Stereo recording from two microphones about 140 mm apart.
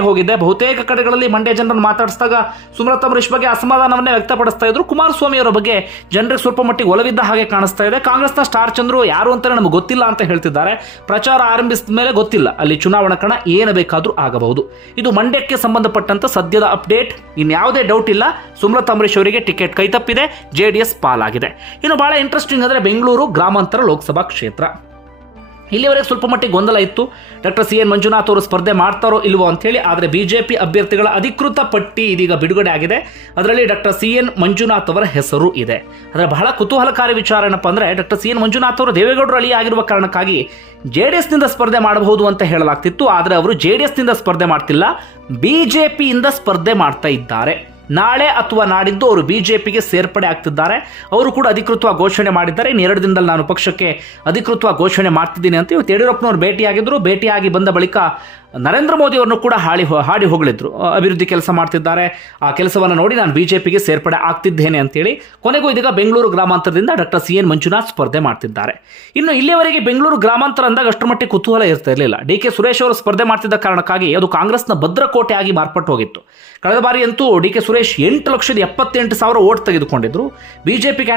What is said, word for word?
ಹೋಗಿದ್ದೆ. ಬಹುತೇಕ ಕಡೆಗಳಲ್ಲಿ ಮಂಡ್ಯ ಜನರನ್ನು ಮಾತಾಡಿಸಿದಾಗ ಸುಮಲತಾ ಅಂಬರೀಶ್ ಬಗ್ಗೆ ಅಸಮಾಧಾನವನ್ನೇ ವ್ಯಕ್ತಪಡಿಸ್ತಾ ಇದ್ರು. ಕುಮಾರಸ್ವಾಮಿ ಅವರ ಬಗ್ಗೆ ಜನರಿಗೆ ಸ್ವಲ್ಪ ಮಟ್ಟಿಗೆ ಒಲವಿದ್ದ ಹಾಗೆ ಕಾಣಿಸ್ತಾ ಇದೆ. ಕಾಂಗ್ರೆಸ್ನ ಸ್ಟಾರ್ ಚಂದ್ರು ಯಾರು ಅಂತಾನೆ ನಮಗೆ ಗೊತ್ತಿಲ್ಲ ಅಂತ ಹೇಳ್ತಿದ್ದಾರೆ. ಪ್ರಚಾರ ಆರಂಭಿಸಿದ ಮೇಲೆ ಗೊತ್ತಿಲ್ಲ, ಅಲ್ಲಿ ಚುನಾವಣಾ ಕಣ ಏನು ಬೇಕಾದರೂ ಆಗಬಹುದು. ಇದು ಮಂಡ್ಯಕ್ಕೆ ಸಂಬಂಧಪಟ್ಟಂತ ಸದ್ಯದ ಅಪ್ಡೇಟ್. ಇನ್ಯಾವುದೇ ಡೌಟ್ ಇಲ್ಲ, ಸುಮಲತಾ ಅಂಬರೀಶ್ ಅವರಿಗೆ ಟಿಕೆಟ್ ಕೈತಪ್ಪಿದೆ, ಜೆಡಿಎಸ್ ಪಾಲಾಗಿದೆ. ಇನ್ನು ಬಹಳ ಇಂಟ್ರೆಸ್ಟಿಂಗ್ ಅಂದರೆ ಬೆಂಗಳೂರು ಗ್ರಾಮಾಂತರ ಲೋಕಸಭಾ ಕ್ಷೇತ್ರ. ಇಲ್ಲಿವರೆಗೆ ಸ್ವಲ್ಪ ಮಟ್ಟಿಗೆ ಗೊಂದಲ ಇತ್ತು, ಡಾಕ್ಟರ್ ಸಿ ಎನ್ ಮಂಜುನಾಥ್ ಅವರು ಸ್ಪರ್ಧೆ ಮಾಡ್ತಾರೋ ಇಲ್ವೋ ಅಂತೇಳಿ. ಆದರೆ ಬಿಜೆಪಿ ಅಭ್ಯರ್ಥಿಗಳ ಅಧಿಕೃತ ಪಟ್ಟಿ ಇದೀಗ ಬಿಡುಗಡೆ ಆಗಿದೆ. ಅದರಲ್ಲಿ ಡಾಕ್ಟರ್ ಸಿ ಎನ್ ಮಂಜುನಾಥ್ ಅವರ ಹೆಸರು ಇದೆ. ಅದರ ಬಹಳ ಕುತೂಹಲಕಾರಿ ವಿಚಾರ ಏನಪ್ಪ ಅಂದರೆ, ಡಾಕ್ಟರ್ ಸಿ ಎನ್ ಮಂಜುನಾಥ್ ಅವರು ದೇವೇಗೌಡರು ಅಳಿ ಆಗಿರುವ ಕಾರಣಕ್ಕಾಗಿ ಜೆ ಡಿ ಎಸ್ನಿಂದ ಸ್ಪರ್ಧೆ ಮಾಡಬಹುದು ಅಂತ ಹೇಳಲಾಗ್ತಿತ್ತು. ಆದರೆ ಅವರು ಜೆ ಡಿ ಎಸ್ನಿಂದ ಸ್ಪರ್ಧೆ ಮಾಡ್ತಿಲ್ಲ, ಬಿಜೆಪಿಯಿಂದ ಸ್ಪರ್ಧೆ ಮಾಡ್ತಾ ಇದ್ದಾರೆ. ನಾಳೆ ಅಥವಾ ನಾಡಿದ್ದು ಅವರು ಬಿಜೆಪಿಗೆ ಸೇರ್ಪಡೆ ಆಗ್ತಿದ್ದಾರೆ. ಅವರು ಕೂಡ ಅಧಿಕೃತವಾಗಿ ಘೋಷಣೆ ಮಾಡಿದ್ದಾರೆ, ಇನ್ನು ಎರಡು ದಿನದಲ್ಲಿ ನಾನು ಪಕ್ಷಕ್ಕೆ ಅಧಿಕೃತವಾಗಿ ಘೋಷಣೆ ಮಾಡ್ತಿದ್ದೀನಿ ಅಂತ. ಇವತ್ತು ಯಡಿಯೂರಪ್ಪನವರು ಭೇಟಿಯಾಗಿದ್ದರು. ಭೇಟಿಯಾಗಿ ಬಂದ ಬಳಿಕ ನರೇಂದ್ರ ಮೋದಿ ಅವರನ್ನು ಕೂಡ ಹಾಡಿ ಹಾಡಿ ಹೊಗಳಿದ್ರು. ಅಭಿವೃದ್ಧಿ ಕೆಲಸ ಮಾಡ್ತಿದ್ದಾರೆ, ಆ ಕೆಲಸವನ್ನು ನೋಡಿ ನಾನು ಬಿಜೆಪಿಗೆ ಸೇರ್ಪಡೆ ಆಗ್ತಿದ್ದೇನೆ ಅಂತೇಳಿ. ಕೊನೆಗೂ ಇದೀಗ Bengaluru ಗ್ರಾಮಾಂತರದಿಂದ doctor C N Manjunath ಸ್ಪರ್ಧೆ ಮಾಡ್ತಿದ್ದಾರೆ. ಇನ್ನು ಇಲ್ಲಿಯವರೆಗೆ ಬೆಂಗಳೂರು ಗ್ರಾಮಾಂತರ ಅಂದಾಗ ಅಷ್ಟರ ಮಟ್ಟಿಗೆ ಕುತೂಹಲ ಇರ್ತಾ ಇರಲಿಲ್ಲ. ಡಿ ಕೆ ಸುರೇಶ್ ಅವರು ಸ್ಪರ್ಧೆ ಮಾಡ್ತಿದ್ದ ಕಾರಣಕ್ಕಾಗಿ ಅದು ಕಾಂಗ್ರೆಸ್ನ ಭದ್ರಕೋಟೆ ಆಗಿ ಮಾರ್ಪಟ್ಟು ಹೋಗಿತ್ತು. ಕಳೆದ ಬಾರಿ ಅಂತೂ ಡಿ ಕೆ ಸುರೇಶ್ ಎಂಟು ಲಕ್ಷದ ಎಪ್ಪತ್ತೆಂಟು ಸಾವಿರ ಓಟ್ ತೆಗೆದುಕೊಂಡಿದ್ರು. ಬಿಜೆಪಿ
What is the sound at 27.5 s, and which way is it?
Speech, 20° right (ahead or behind).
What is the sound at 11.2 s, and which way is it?
A man's voice, 30° right (ahead or behind).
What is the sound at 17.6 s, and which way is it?
Speech, 30° right (ahead or behind).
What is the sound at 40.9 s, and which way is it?
A man's voice, 20° right (ahead or behind).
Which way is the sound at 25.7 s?
30° right (ahead or behind).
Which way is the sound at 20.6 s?
5° right (ahead or behind).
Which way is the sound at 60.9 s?
20° right (ahead or behind).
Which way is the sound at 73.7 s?
15° right (ahead or behind).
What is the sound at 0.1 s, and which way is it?
A man's voice, 30° right (ahead or behind).